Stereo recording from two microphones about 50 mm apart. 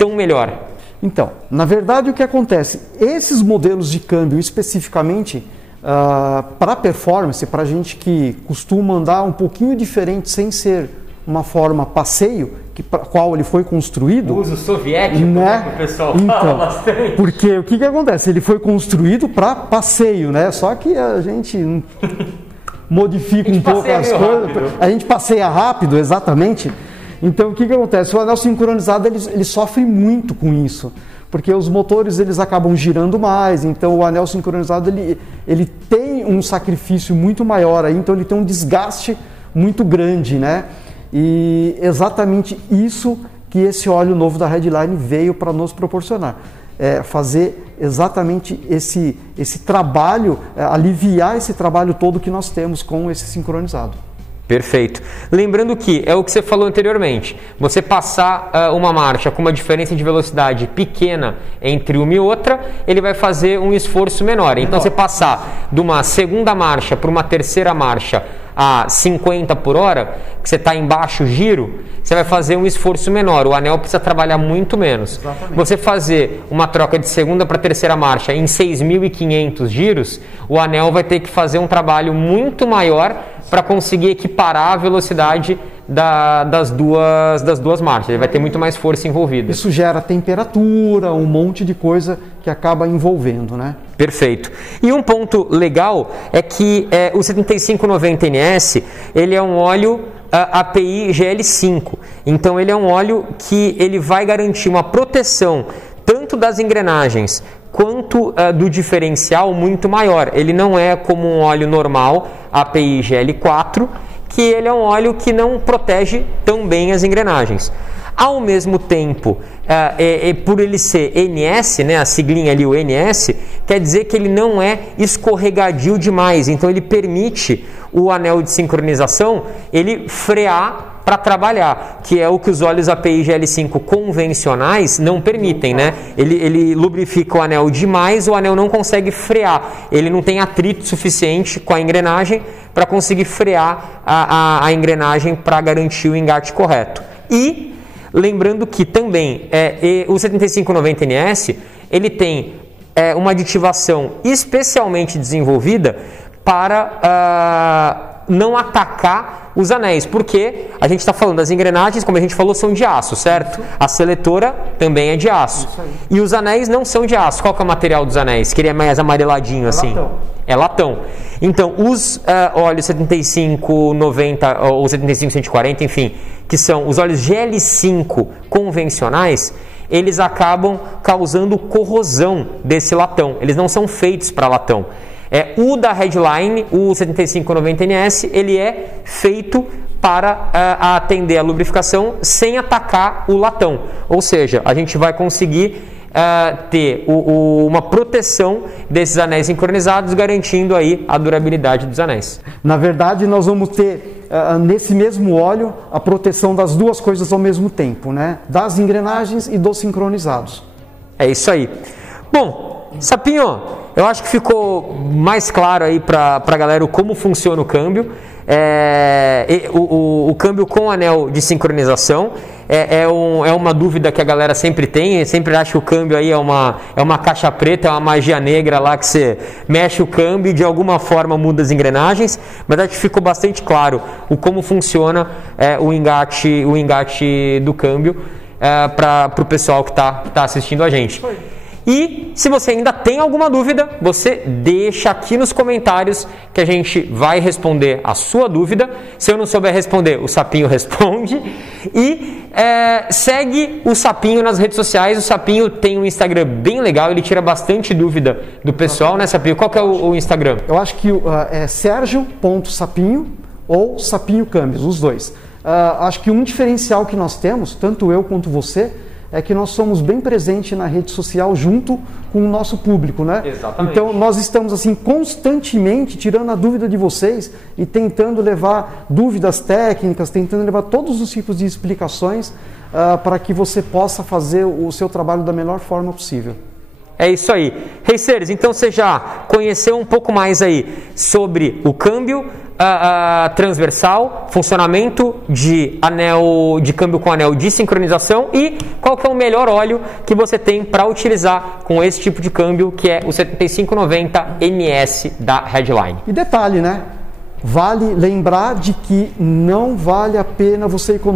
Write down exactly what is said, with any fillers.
tão melhor? Então, na verdade o que acontece, esses modelos de câmbio especificamente uh, para performance, para gente que costuma andar um pouquinho diferente sem ser uma forma passeio, que para qual ele foi construído. O uso soviético, né? Que o pessoal então, fala bastante. Porque o que, que acontece? Ele foi construído para passeio, né? Só que a gente modifica a gente um pouco as coisas. Rápido. A gente passeia rápido, exatamente. Então o que, que acontece? O anel sincronizado ele, ele sofre muito com isso, porque os motores eles acabam girando mais, então o anel sincronizado ele, ele tem um sacrifício muito maior, aí, então ele tem um desgaste muito grande, né? E exatamente isso que esse óleo novo da Redline veio para nos proporcionar, é fazer exatamente esse, esse trabalho, é, aliviar esse trabalho todo que nós temos com esse sincronizado. Perfeito. Lembrando que é o que você falou anteriormente, você passar uh, uma marcha com uma diferença de velocidade pequena entre uma e outra, ele vai fazer um esforço menor. Então menor. Você passar de uma segunda marcha para uma terceira marcha a cinquenta por hora, que você está em baixo giro, você vai fazer um esforço menor, o anel precisa trabalhar muito menos. Exatamente. Você fazer uma troca de segunda para terceira marcha em seis mil e quinhentos giros, o anel vai ter que fazer um trabalho muito maior para conseguir equiparar a velocidade da, das, duas, das duas marchas. Ele vai ter muito mais força envolvida. Isso gera temperatura, um monte de coisa que acaba envolvendo, né? Perfeito. E um ponto legal é que é, o setenta e cinco noventa N S, ele é um óleo A P I G L cinco. Então ele é um óleo que ele vai garantir uma proteção tanto das engrenagens quanto uh, do diferencial muito maior. Ele não é como um óleo normal A P I G L quatro, que ele é um óleo que não protege tão bem as engrenagens. Ao mesmo tempo, uh, é, é, por ele ser N S, né, a siglinha ali, o N S, quer dizer que ele não é escorregadio demais. Então ele permite o anel de sincronização ele frear para trabalhar, que é o que os óleos A P I G L cinco convencionais não permitem, né? Ele, ele lubrifica o anel demais, o anel não consegue frear, ele não tem atrito suficiente com a engrenagem para conseguir frear a, a, a engrenagem para garantir o engate correto. E lembrando que também é, o setenta e cinco noventa N S ele tem é, uma aditivação especialmente desenvolvida para uh, não atacar os anéis, porque a gente está falando das engrenagens, como a gente falou, são de aço, certo? A seletora também é de aço. E os anéis não são de aço. Qual que é o material dos anéis? Que ele é mais amareladinho, assim. É latão. É latão. Então, os uh, óleos setenta e cinco, noventa ou setenta e cinco, cento e quarenta, enfim, que são os óleos G L cinco convencionais, eles acabam causando corrosão desse latão. Eles não são feitos para latão. É, o da Headline, o setenta e cinco noventa N S, ele é feito para uh, atender a lubrificação sem atacar o latão. Ou seja, a gente vai conseguir uh, ter o, o, uma proteção desses anéis sincronizados, garantindo aí a durabilidade dos anéis. Na verdade, nós vamos ter uh, nesse mesmo óleo a proteção das duas coisas ao mesmo tempo, né? Das engrenagens e dos sincronizados. É isso aí. Bom, Sapinho, eu acho que ficou mais claro aí para a galera como funciona o câmbio. É, o, o, o câmbio com anel de sincronização é, é, um, é uma dúvida que a galera sempre tem, sempre acha que o câmbio aí é uma, é uma caixa preta, é uma magia negra lá que você mexe o câmbio e de alguma forma muda as engrenagens, mas acho que ficou bastante claro o como funciona é, o, engate, o engate do câmbio é, para o pessoal que está tá assistindo a gente. Foi. E se você ainda tem alguma dúvida, você deixa aqui nos comentários que a gente vai responder a sua dúvida. Se eu não souber responder, o Sapinho responde. E é, segue o Sapinho nas redes sociais. O Sapinho tem um Instagram bem legal, ele tira bastante dúvida do pessoal, né, Sapinho? Qual que é o, o Instagram? Eu acho que uh, é Sérgio ponto sapinho ou Sapinho Câmbios, os dois. Uh, acho que um diferencial que nós temos, tanto eu quanto você, é que nós somos bem presentes na rede social junto com o nosso público, né? Exatamente. Então nós estamos assim constantemente tirando a dúvida de vocês e tentando levar dúvidas técnicas, tentando levar todos os tipos de explicações uh, para que você possa fazer o seu trabalho da melhor forma possível. É isso aí. Racers, então você já conheceu um pouco mais aí sobre o câmbio Uh, uh, transversal, funcionamento de anel de câmbio com anel de sincronização e qual que é o melhor óleo que você tem para utilizar com esse tipo de câmbio, que é o setenta e cinco noventa N S da Headline. E detalhe, né? Vale lembrar de que não vale a pena você economizar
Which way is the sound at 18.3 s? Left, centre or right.
Centre.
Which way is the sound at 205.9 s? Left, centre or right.
Centre.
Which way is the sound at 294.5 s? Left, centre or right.
Centre.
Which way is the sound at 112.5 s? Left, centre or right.
Right.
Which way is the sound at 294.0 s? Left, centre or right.
Right.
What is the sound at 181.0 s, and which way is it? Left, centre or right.
A man's voice, centre.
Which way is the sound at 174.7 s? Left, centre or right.
Centre.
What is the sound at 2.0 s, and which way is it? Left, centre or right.
A woman's voice, centre.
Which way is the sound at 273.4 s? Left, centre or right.
Left.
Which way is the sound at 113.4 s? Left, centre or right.
Centre.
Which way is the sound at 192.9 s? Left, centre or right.
Centre.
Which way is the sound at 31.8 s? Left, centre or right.
Centre.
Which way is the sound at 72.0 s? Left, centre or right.
Centre.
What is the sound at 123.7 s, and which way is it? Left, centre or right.
Speech, centre.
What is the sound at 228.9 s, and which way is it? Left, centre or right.
A man's voice, centre.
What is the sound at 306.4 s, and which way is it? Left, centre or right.
A woman's voice, centre.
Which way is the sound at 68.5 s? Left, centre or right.
Centre.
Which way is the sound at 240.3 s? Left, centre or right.
Left.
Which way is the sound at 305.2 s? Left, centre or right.
Centre.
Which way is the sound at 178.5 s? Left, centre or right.
Centre.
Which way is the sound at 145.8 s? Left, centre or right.
Centre.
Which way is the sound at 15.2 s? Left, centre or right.
Centre.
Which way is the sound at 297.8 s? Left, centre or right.
Right.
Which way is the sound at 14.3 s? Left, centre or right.
Left.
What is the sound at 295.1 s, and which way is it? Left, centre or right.
A woman's voice, centre.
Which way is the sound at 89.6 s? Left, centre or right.
Centre.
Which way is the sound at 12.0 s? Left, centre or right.
Centre.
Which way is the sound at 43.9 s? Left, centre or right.
Centre.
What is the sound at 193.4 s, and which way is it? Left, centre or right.
A man's voice, centre.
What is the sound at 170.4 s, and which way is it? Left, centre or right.
Speech, centre.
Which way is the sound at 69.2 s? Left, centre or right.
Left.